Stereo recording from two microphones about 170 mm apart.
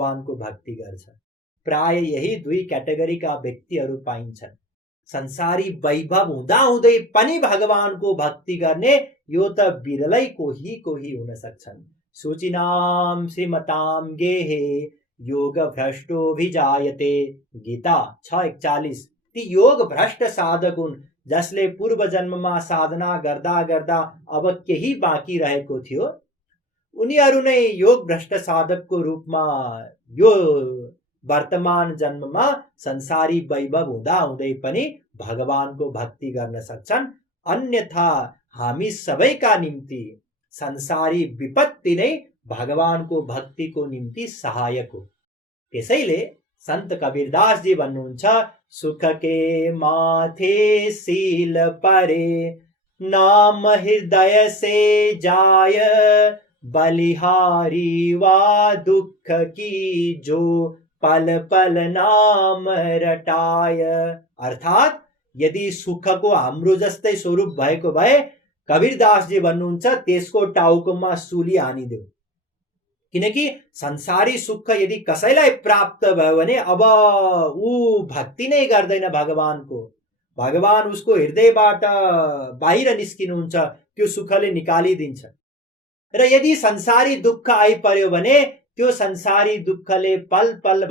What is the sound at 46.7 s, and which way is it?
Mantra, 55° left (ahead or behind).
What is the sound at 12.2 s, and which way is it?
Speech, 50° left (ahead or behind).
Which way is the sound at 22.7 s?
45° left (ahead or behind).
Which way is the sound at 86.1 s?
45° left (ahead or behind).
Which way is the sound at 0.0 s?
55° left (ahead or behind).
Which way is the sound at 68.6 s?
45° left (ahead or behind).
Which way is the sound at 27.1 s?
50° left (ahead or behind).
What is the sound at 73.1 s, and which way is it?
A man's voice, 50° left (ahead or behind).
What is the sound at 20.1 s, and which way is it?
Speech, 55° left (ahead or behind).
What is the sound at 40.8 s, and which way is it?
Speech, 55° left (ahead or behind).